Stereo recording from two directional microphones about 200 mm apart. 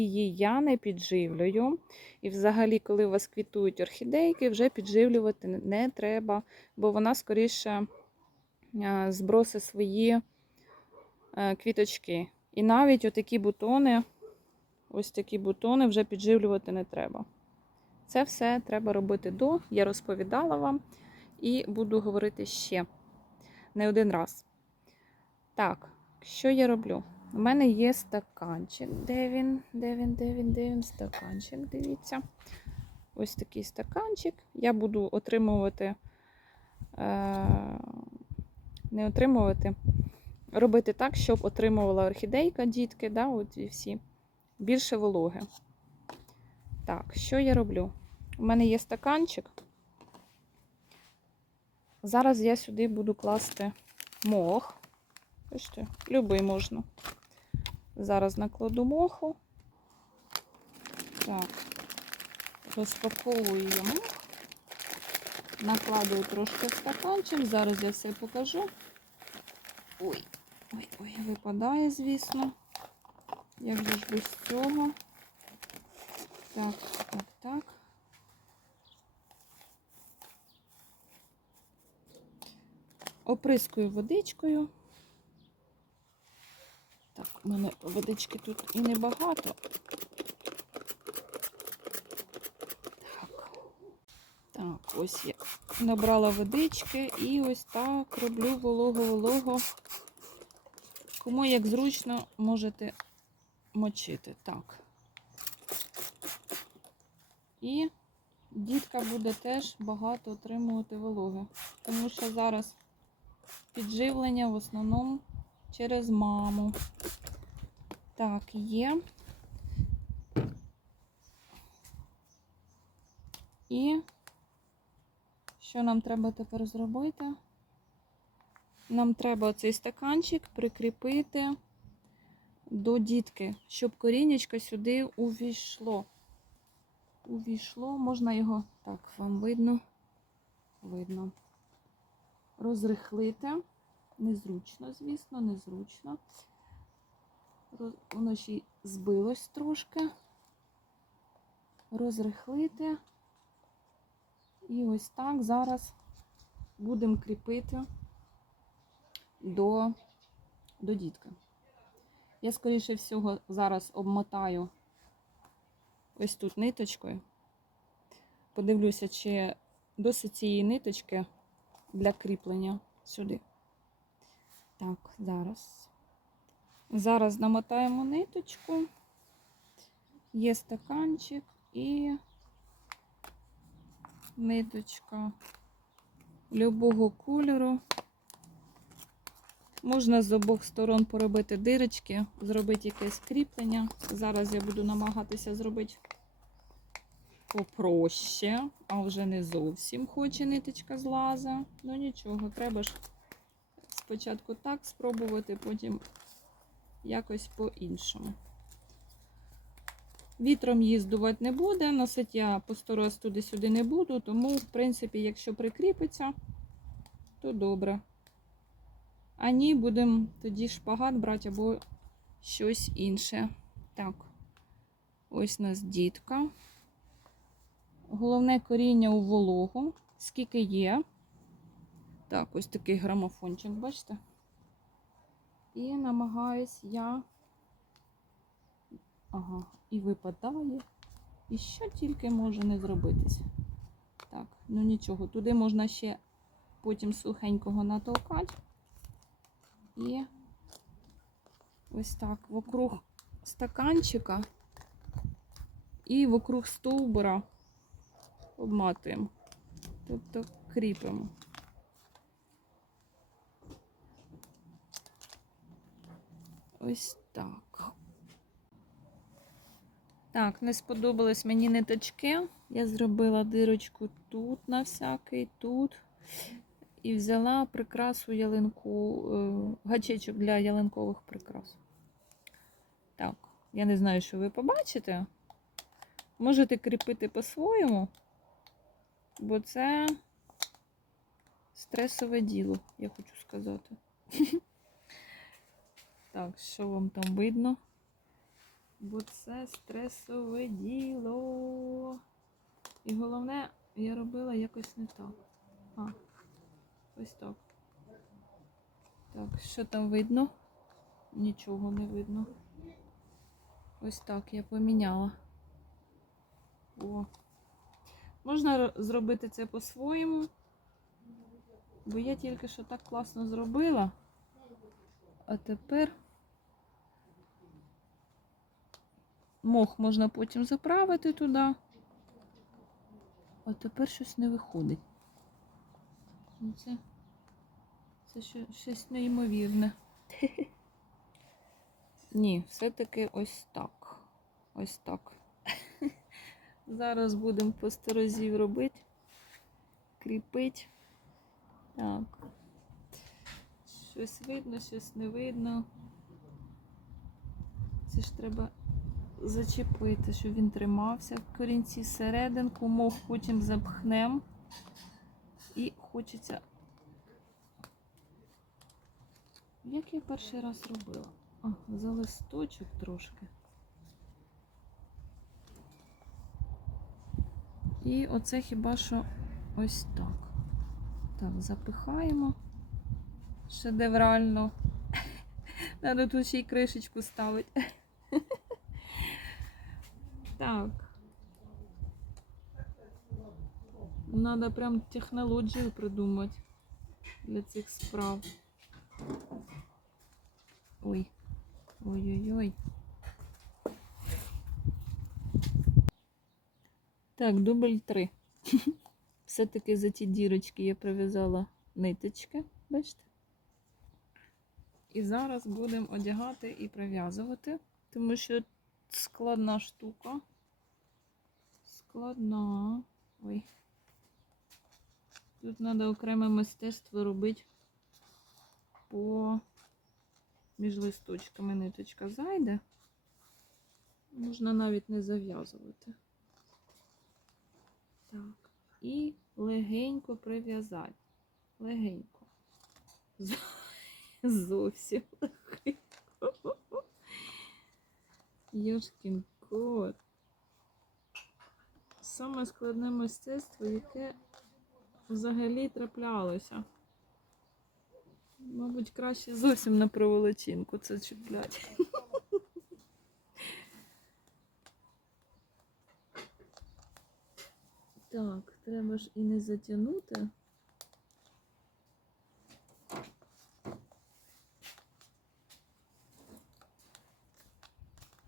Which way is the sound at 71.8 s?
30° right (ahead or behind).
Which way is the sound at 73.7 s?
10° right (ahead or behind).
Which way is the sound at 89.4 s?
15° right (ahead or behind).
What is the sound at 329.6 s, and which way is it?
Speech, 45° left (ahead or behind).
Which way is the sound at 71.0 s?
25° right (ahead or behind).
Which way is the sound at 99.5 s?
15° right (ahead or behind).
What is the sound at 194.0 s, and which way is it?
Speech, 20° right (ahead or behind).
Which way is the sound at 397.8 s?
20° left (ahead or behind).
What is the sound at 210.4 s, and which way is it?
Speech, 30° right (ahead or behind).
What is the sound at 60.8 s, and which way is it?
Crumpling, 15° right (ahead or behind).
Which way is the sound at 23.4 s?
Centre (ahead or behind).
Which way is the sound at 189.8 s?
35° right (ahead or behind).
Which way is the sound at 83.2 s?
35° right (ahead or behind).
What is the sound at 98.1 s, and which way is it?
Speech, 15° right (ahead or behind).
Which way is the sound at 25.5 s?
Centre (ahead or behind).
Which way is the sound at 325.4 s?
50° left (ahead or behind).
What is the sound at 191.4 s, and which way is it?
Speech, 45° right (ahead or behind).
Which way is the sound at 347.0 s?
50° left (ahead or behind).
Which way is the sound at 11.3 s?
Centre (ahead or behind).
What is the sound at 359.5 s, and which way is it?
Speech, 30° left (ahead or behind).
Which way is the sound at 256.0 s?
40° right (ahead or behind).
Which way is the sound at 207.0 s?
35° right (ahead or behind).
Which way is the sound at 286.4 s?
40° left (ahead or behind).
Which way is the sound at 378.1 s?
55° left (ahead or behind).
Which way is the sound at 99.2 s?
15° right (ahead or behind).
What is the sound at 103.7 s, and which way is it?
Speech, 35° right (ahead or behind).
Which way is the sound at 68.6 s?
10° right (ahead or behind).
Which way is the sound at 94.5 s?
35° right (ahead or behind).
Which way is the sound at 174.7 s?
35° right (ahead or behind).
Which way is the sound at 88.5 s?
15° right (ahead or behind).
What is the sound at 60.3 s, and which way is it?
Scissors, 25° right (ahead or behind).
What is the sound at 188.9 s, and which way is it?
Scissors, 10° right (ahead or behind).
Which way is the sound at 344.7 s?
25° left (ahead or behind).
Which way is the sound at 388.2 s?
20° left (ahead or behind).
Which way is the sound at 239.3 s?
25° right (ahead or behind).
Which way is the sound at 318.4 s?
35° left (ahead or behind).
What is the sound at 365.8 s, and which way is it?
Speech, 35° left (ahead or behind).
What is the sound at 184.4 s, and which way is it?
Speech, 35° right (ahead or behind).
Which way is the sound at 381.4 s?
45° left (ahead or behind).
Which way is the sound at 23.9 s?
Centre (ahead or behind).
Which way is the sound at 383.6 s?
45° left (ahead or behind).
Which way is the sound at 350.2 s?
35° left (ahead or behind).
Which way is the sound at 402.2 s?
50° left (ahead or behind).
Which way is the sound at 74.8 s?
10° right (ahead or behind).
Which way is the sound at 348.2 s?
30° left (ahead or behind).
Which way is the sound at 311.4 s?
50° left (ahead or behind).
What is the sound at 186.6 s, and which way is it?
Speech, 40° right (ahead or behind).